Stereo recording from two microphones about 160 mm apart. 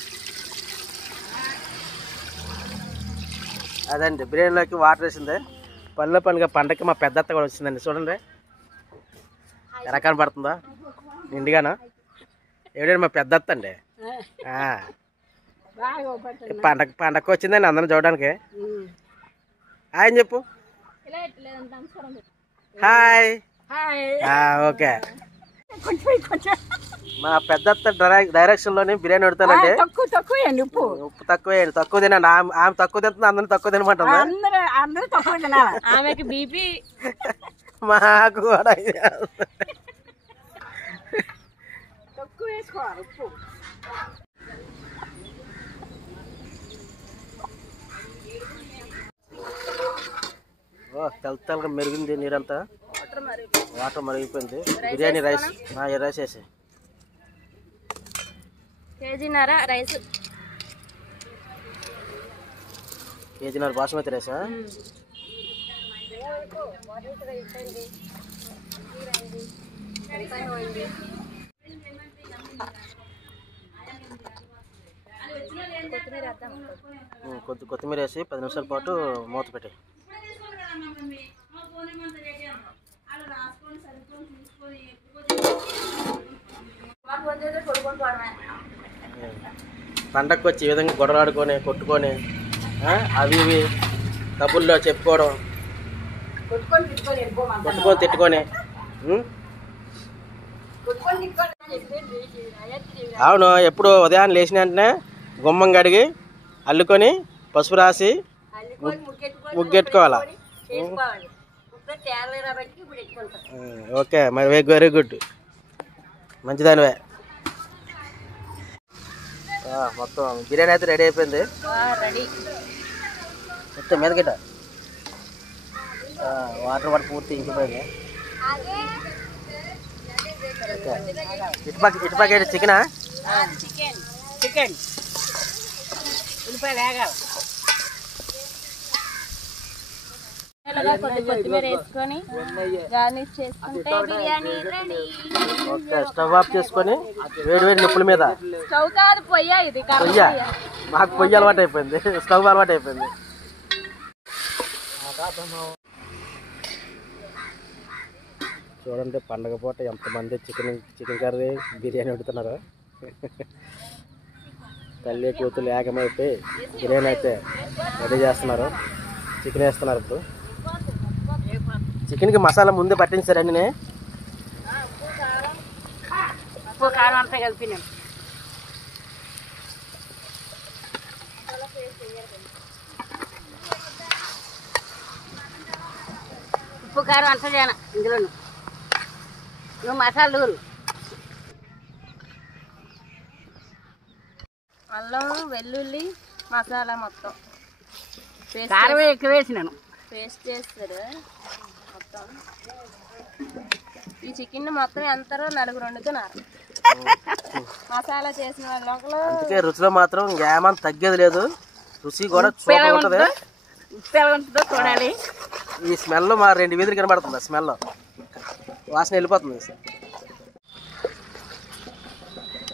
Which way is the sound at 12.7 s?
10° left (ahead or behind).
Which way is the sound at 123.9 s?
15° left (ahead or behind).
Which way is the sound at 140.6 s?
40° left (ahead or behind).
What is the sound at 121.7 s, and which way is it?
Speech, 20° left (ahead or behind).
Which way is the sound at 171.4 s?
10° left (ahead or behind).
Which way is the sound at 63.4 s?
5° left (ahead or behind).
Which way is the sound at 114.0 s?
10° left (ahead or behind).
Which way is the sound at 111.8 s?
5° left (ahead or behind).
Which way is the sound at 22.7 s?
10° left (ahead or behind).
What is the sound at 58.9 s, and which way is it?
A woman's voice, 75° left (ahead or behind).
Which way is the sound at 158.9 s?
10° left (ahead or behind).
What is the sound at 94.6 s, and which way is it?
Speech, 15° left (ahead or behind).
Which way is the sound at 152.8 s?
15° left (ahead or behind).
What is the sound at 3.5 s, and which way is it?
Speech, 10° left (ahead or behind).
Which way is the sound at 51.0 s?
5° left (ahead or behind).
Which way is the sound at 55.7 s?
10° left (ahead or behind).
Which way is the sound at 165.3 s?
Centre (ahead or behind).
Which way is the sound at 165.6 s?
25° left (ahead or behind).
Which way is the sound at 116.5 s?
15° left (ahead or behind).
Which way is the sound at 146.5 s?
25° left (ahead or behind).